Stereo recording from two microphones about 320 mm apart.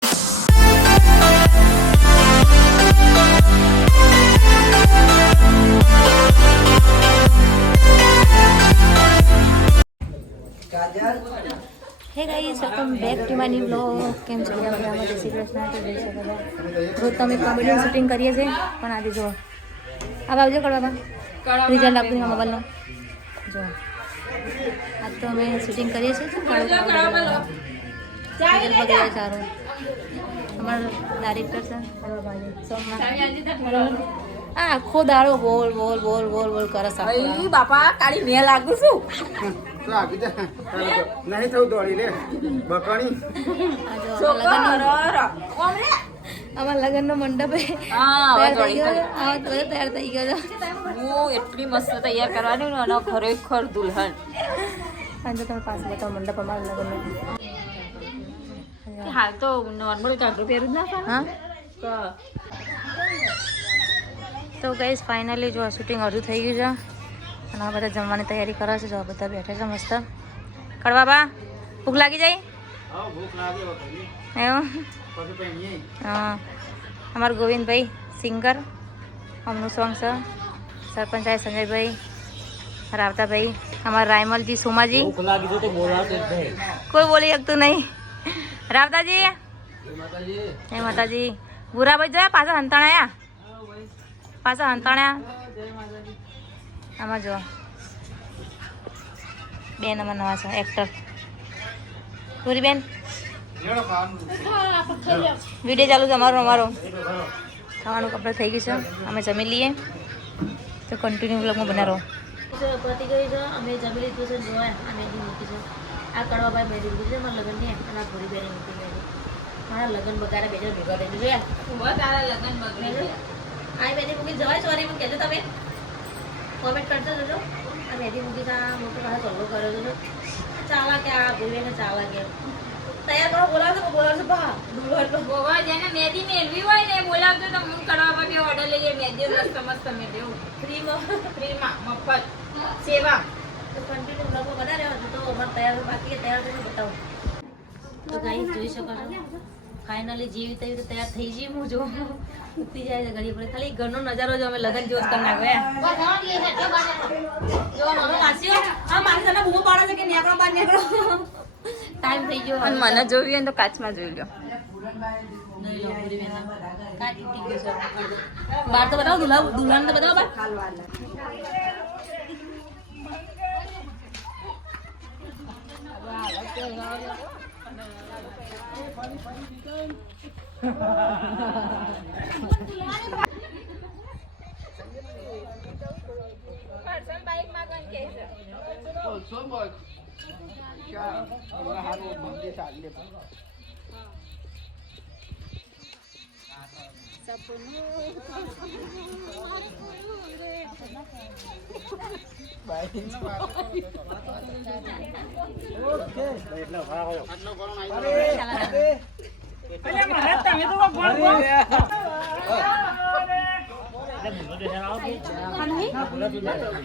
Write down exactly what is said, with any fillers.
હે guys, welcome back to my new vlog. કેમ છો બધા? મજામાં? જય શ્રી કૃષ્ણ. તો જોઈ શકો છો રોજ તમે કોમેડી શૂટિંગ કરીએ છીએ, પણ આજે જો આ આવજો કડવામાં રિઝલ્ટ આપું મોબાઈલનો. જો આજ તો અમે શૂટિંગ કરીએ છીએ સારું. અમારો ડાયરેક્ટર છે સોમનાથ. આ આખો દાડો બોલ બોલ બોલ બોલ બોલ કરે છે બાપા. કાળી મેં લાગુ છું તો આપી દે નહીં થવું દોડી લે બકણી. અમાર લગન નો મંડપ તૈયાર થઈ ગયો. હું એટલી મસ્ત તૈયાર કરવાની ને ખરેખર દુલ્હન. આજે તમે પાસ બતાવો મંડપ અમારા લગન નો. હાલ તો નોર્મલ કાઢો પહેરું જ ના. હા તો ગાઈસ ફાઇનલી જો શૂટિંગ અડધું થઈ ગયું છે અને આ બધા જમવાની તૈયારી કરે છે. જો બધા બેઠા છે મસ્ત. કડવા બા ભૂખ લાગી જાય? એવું? હા અમારું ગોવિંદભાઈ સિંગર, અમનું સોંગ છે. સરપંચ સાહેબ સંજયભાઈ, રાવતાભાઈ, અમારા રાયમલજી સોમાજી. કોઈ બોલી શકતું નહીં. રાવતાજી એ માતાજી. ભૂરાભાઈ જોયા પાછા હંતાણાયા પાછા હંતાણ્યા. આમાં જો બે નંબર નવા છે એક્ટર. પૂરીબેન વિડીયો ચાલુ છે અમારો અમારો ખાવાનું કપડું થઈ ગયું છે. અમે જમી લઈએ તો કન્ટિન્યુ બ્લોગમાં બનાવો. પતી ગઈ છે. અમે જમી લીધું છે. જોવા આ મેદી મૂકી છે. આ કડવાભાઈ મેદી મૂકી છે મારા લગ્નની. અને આ ભૂરીબેન મૂકી મેદી. મારા લગ્ન બગાડે બે જણ ભેગા થઈને જોયા. તારા લગ્ન બગડે આ મેદી મૂકી જવાય. સોરી મને કહેજો તમે કોમેન્ટ કરજો. જોજો આ મેદી મૂકી તા મોટો પાછા ચોલ્લો કર્યો જોજો. ચાલા કે આ ભૂરીબેને ચાલા કે તૈયાર કરો બોલાવતો બોલાવજો બા દુલ્હન બોવા જેને મેદી મેળવી હોય ને બોલાવજો તો હું કરવા માટે ઓર્ડર લઈએ. મેદી મસ્ત મસ્ત મેદી ફ્રીમાં ફ્રીમાં મફત સેવા. તો કન્ટિન્યુ બ્લોગ બના રહ્યો તો અમાર તૈયાર બાકી તૈયાર થઈને બતાવો. તો ગાઈસ જોઈ શકો છો ફાઇનલી જેવી તેવી તૈયાર થઈ જઈએ. હું જો ઉઠી જાય છે ઘડી પર. ખાલી ઘરનો નજારો જો અમે લગન જોશ કરી નાખ્યો. જો મારો માસીઓ આ માસી તને બૂમો પાડે છે કે નેકળો બાર નેકળો. ટાઈમ થઈ ગયો. અને મને જોવી હોય તો કાચમાં જોઈ લો. બાર તો બતાવો દુલ્હા દુલ્હન તો બતાવો બાર.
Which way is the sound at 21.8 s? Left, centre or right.
Centre.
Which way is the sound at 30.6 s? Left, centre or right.
Centre.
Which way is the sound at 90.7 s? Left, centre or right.
Centre.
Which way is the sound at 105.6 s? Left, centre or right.
Centre.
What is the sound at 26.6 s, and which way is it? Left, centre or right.
A woman's voice, centre.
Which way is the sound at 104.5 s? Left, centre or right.
Left.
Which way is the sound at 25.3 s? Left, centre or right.
Centre.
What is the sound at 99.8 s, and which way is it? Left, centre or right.
Speech, centre.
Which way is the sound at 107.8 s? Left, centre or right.
Centre.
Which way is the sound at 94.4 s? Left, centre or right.
Centre.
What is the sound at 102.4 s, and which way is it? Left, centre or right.
Speech, centre.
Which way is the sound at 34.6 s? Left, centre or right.
Centre.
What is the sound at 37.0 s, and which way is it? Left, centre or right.
A woman's voice, centre.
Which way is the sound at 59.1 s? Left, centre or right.
Centre.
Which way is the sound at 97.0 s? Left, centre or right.
Centre.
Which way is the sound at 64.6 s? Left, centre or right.
Centre.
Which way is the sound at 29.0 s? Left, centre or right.
Centre.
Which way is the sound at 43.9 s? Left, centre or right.
Centre.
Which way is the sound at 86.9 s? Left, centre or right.
Centre.